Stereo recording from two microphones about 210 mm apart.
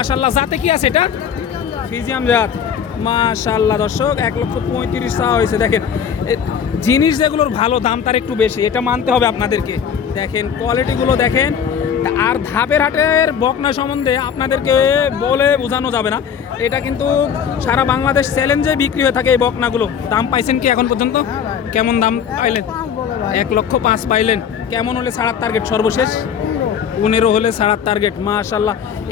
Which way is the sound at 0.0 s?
25° left (ahead or behind).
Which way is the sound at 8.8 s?
5° right (ahead or behind).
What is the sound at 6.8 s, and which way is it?
Speech, 15° left (ahead or behind).